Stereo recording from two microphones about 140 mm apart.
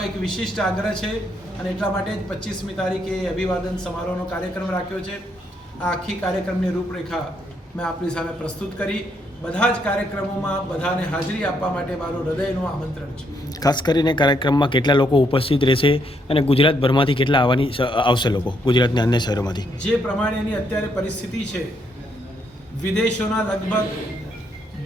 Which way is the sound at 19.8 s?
5° left (ahead or behind).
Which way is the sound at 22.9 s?
10° left (ahead or behind).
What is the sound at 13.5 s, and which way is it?
Speech, 30° left (ahead or behind).